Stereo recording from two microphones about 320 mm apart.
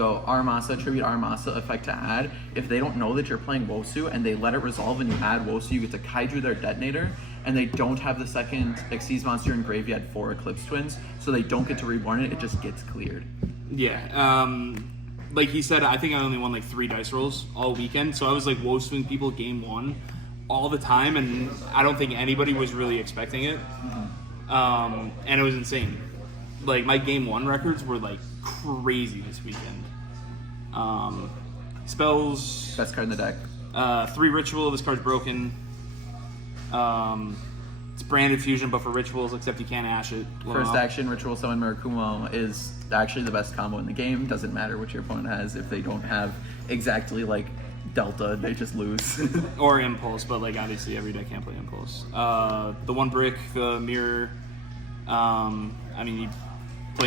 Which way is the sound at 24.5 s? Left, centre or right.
Centre.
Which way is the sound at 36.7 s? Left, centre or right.
Centre.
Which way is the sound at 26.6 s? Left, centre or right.
Centre.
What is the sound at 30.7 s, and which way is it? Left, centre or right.
A man's voice, centre.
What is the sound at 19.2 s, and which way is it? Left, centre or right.
A man's voice, centre.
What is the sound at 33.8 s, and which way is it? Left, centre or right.
A man's voice, centre.